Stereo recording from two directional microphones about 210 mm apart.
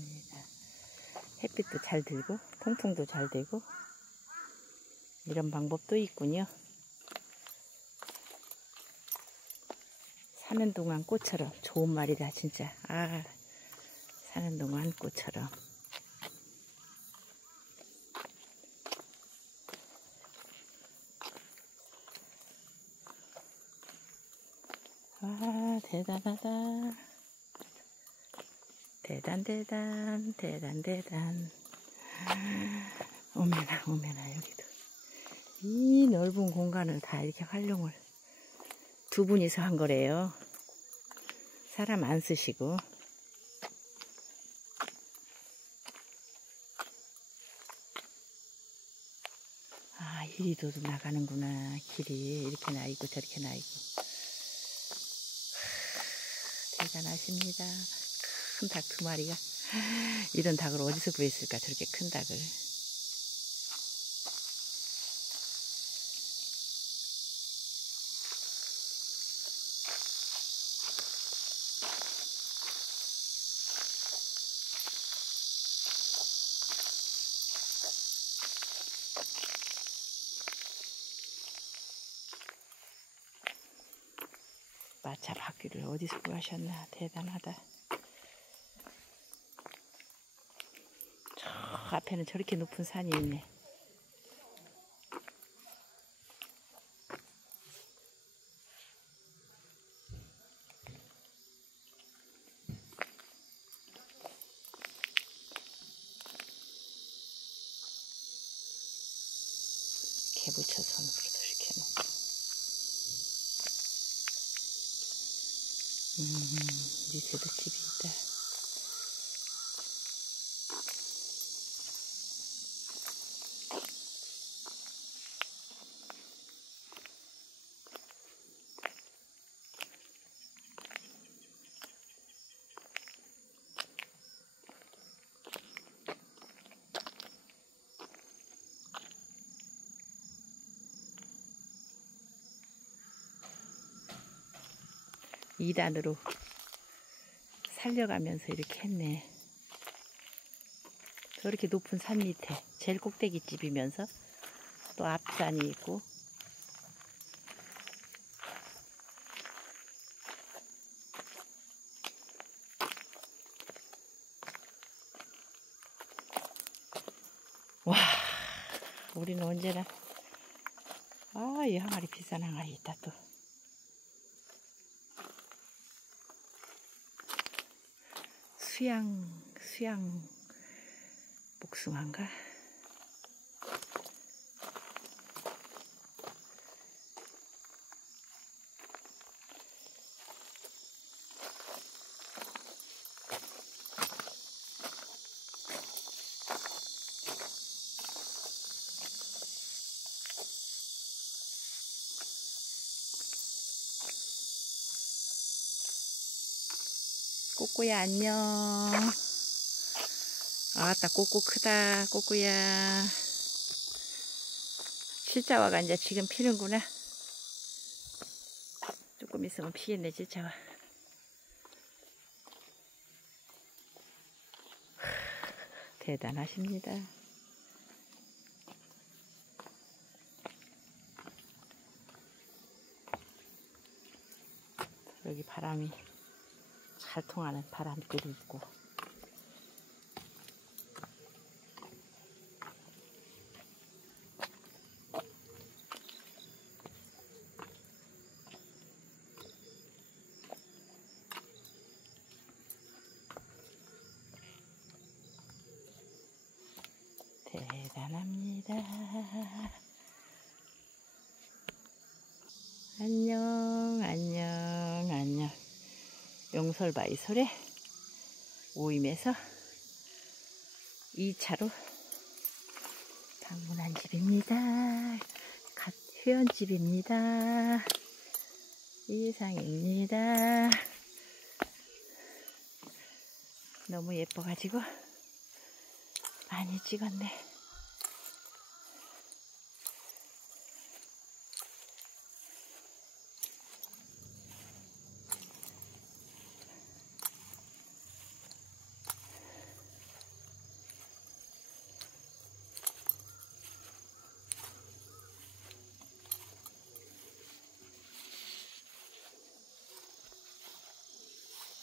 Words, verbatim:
햇빛도 잘 들고 통풍도 잘 되고 이런 방법도 있군요. 사는 동안 꽃처럼. 좋은 말이다 진짜. 아, 사는 동안 꽃처럼. 와, 대단하다. 대단 대단 대단 대단. 오메나 오메나. 여기도 이 넓은 공간을 다 이렇게 활용을 두 분이서 한 거래요. 사람 안 쓰시고. 아, 이리도 나가는구나. 길이 이렇게 나 있고 저렇게 나 있고. 대단하십니다. 큰 닭 두 마리가. 이런 닭을 어디서 구했을까? 저렇게 큰 닭을. 마차 바퀴를 어디서 구하셨나. 대단하다. 저 앞에는 저렇게 높은 산이 있네. 개부처선으로도 시켜놓고. 음, 밑에도 집이 있다. 이 단으로 살려가면서 이렇게 했네. 저렇게 높은 산 밑에 제일 꼭대기 집이면서 또 앞산이 있고. 와, 우리는 언제나 아, 이 항아리 비싼 항아리 있다 또. 수양, 수양 복숭아인가? 꼬꼬야 안녕. 아따 꼬꼬 크다. 꼬꼬야 칠자화가 이제 지금 피는구나. 조금 있으면 피겠네 칠자화. 대단하십니다. 여기 바람이 잘 통하는 바람들이 있고, 대단합니다. 안녕 안녕 안녕. 용설바이솔에 오임에서 이 차로 방문한 집입니다. 갓 회원집입니다. 이상입니다. 너무 예뻐가지고 많이 찍었네.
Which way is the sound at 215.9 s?
5° right (ahead or behind).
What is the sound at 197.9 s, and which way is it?
Snake, centre (ahead or behind).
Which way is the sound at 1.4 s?
15° left (ahead or behind).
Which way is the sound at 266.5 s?
Centre (ahead or behind).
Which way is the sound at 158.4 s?
5° right (ahead or behind).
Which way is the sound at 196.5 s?
Centre (ahead or behind).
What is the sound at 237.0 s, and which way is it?
Speech, 5° left (ahead or behind).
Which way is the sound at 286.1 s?
5° left (ahead or behind).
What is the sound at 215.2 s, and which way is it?
Speech, 5° right (ahead or behind).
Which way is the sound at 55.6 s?
5° left (ahead or behind).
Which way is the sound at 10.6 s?
10° left (ahead or behind).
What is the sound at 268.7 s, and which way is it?
Cricket, 5° left (ahead or behind).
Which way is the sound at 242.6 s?
10° left (ahead or behind).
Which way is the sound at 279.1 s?
15° left (ahead or behind).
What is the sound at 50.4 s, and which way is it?
Speech, centre (ahead or behind).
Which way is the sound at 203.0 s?
Centre (ahead or behind).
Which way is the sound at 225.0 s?
10° left (ahead or behind).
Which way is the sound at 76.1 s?
15° right (ahead or behind).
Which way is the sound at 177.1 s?
5° right (ahead or behind).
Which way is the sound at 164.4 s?
Centre (ahead or behind).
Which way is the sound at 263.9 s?
10° left (ahead or behind).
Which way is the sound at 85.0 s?
Centre (ahead or behind).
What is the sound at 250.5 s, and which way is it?
Cricket, 5° left (ahead or behind).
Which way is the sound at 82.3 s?
Centre (ahead or behind).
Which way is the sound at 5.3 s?
5° left (ahead or behind).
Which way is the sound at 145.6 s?
5° left (ahead or behind).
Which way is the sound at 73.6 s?
5° right (ahead or behind).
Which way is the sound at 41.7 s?
10° left (ahead or behind).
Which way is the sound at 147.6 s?
5° left (ahead or behind).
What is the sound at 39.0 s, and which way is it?
Speech, 10° left (ahead or behind).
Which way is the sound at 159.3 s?
5° right (ahead or behind).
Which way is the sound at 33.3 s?
5° left (ahead or behind).